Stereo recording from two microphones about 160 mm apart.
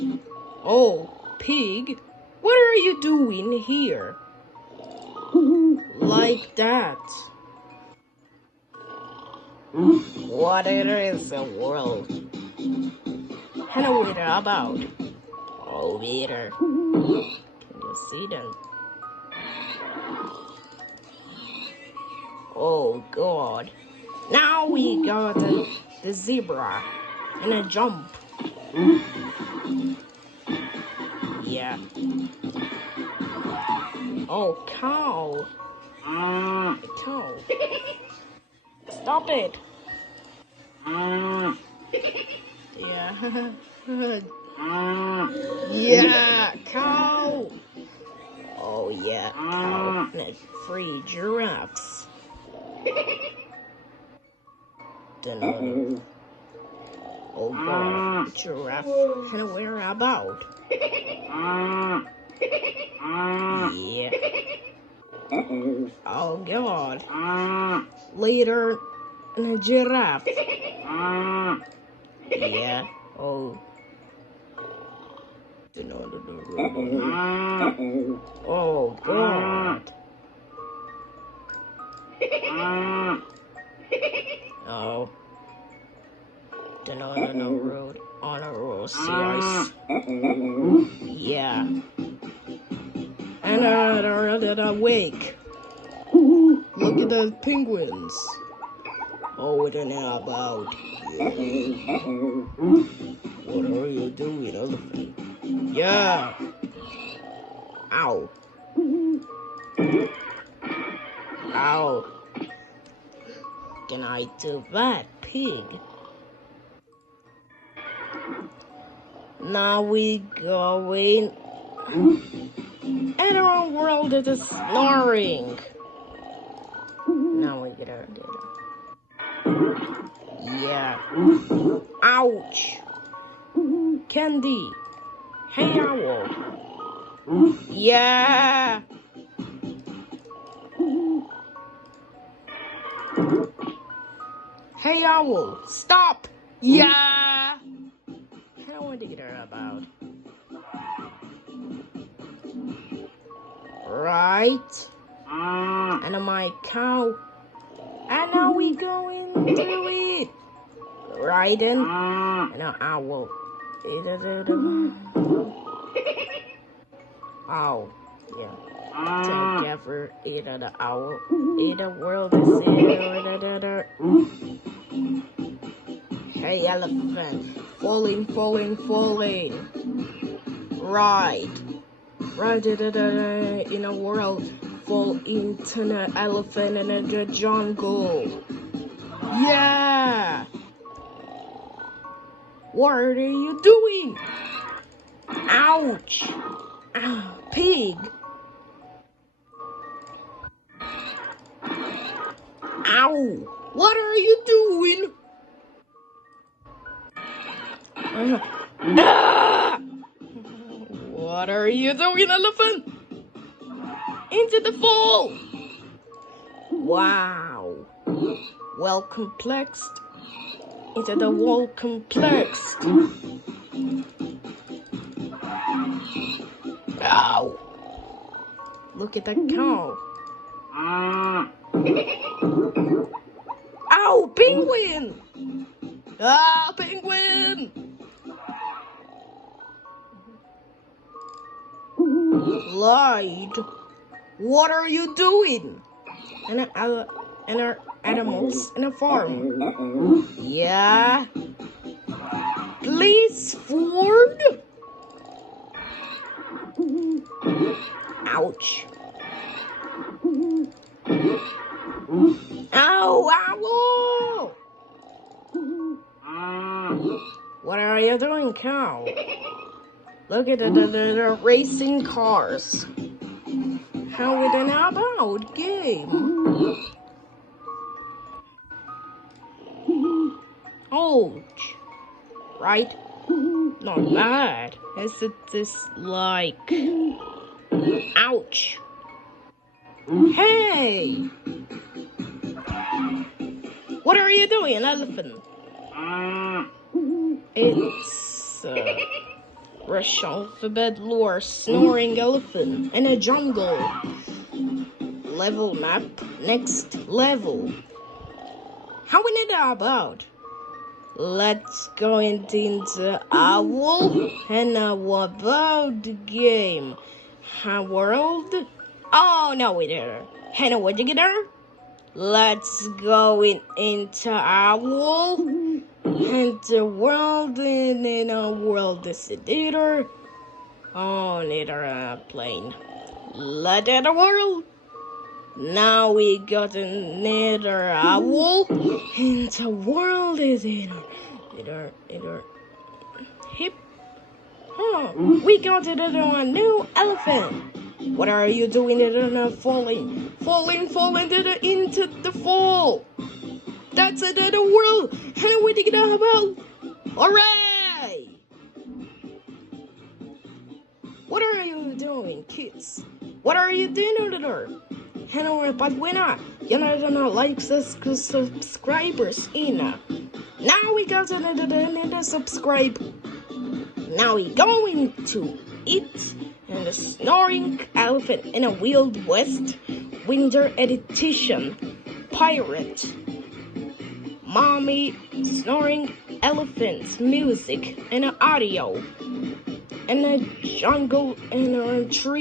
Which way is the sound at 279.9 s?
10° left (ahead or behind).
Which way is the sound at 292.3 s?
20° left (ahead or behind).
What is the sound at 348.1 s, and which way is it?
Speech, 15° left (ahead or behind).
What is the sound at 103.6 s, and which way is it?
Speech, 15° left (ahead or behind).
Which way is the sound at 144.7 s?
15° left (ahead or behind).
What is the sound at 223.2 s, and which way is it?
Music, 20° right (ahead or behind).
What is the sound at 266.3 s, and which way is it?
Moo, 20° left (ahead or behind).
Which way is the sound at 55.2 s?
15° left (ahead or behind).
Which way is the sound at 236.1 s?
15° left (ahead or behind).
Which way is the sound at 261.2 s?
20° left (ahead or behind).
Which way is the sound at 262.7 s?
15° left (ahead or behind).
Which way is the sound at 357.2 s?
15° left (ahead or behind).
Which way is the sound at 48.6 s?
20° left (ahead or behind).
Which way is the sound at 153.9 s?
20° left (ahead or behind).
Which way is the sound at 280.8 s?
10° left (ahead or behind).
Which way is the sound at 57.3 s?
15° left (ahead or behind).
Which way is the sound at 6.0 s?
15° left (ahead or behind).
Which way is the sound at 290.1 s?
15° left (ahead or behind).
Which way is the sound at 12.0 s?
25° right (ahead or behind).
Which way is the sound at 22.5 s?
15° left (ahead or behind).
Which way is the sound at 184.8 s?
15° left (ahead or behind).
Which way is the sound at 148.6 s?
15° left (ahead or behind).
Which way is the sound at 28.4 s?
20° left (ahead or behind).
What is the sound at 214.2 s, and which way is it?
Speech, 10° left (ahead or behind).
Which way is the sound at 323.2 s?
15° left (ahead or behind).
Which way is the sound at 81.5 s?
35° right (ahead or behind).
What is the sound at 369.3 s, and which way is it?
Speech, 15° left (ahead or behind).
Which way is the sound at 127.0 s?
15° left (ahead or behind).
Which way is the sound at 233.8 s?
15° left (ahead or behind).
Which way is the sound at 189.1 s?
15° left (ahead or behind).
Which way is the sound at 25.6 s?
10° left (ahead or behind).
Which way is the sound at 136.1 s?
15° left (ahead or behind).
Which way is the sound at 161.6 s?
15° left (ahead or behind).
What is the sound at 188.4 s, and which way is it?
Music, 70° left (ahead or behind).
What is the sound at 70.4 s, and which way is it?
Livestock, 15° left (ahead or behind).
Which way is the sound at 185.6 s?
15° left (ahead or behind).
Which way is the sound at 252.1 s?
20° left (ahead or behind).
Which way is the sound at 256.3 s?
20° left (ahead or behind).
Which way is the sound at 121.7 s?
15° left (ahead or behind).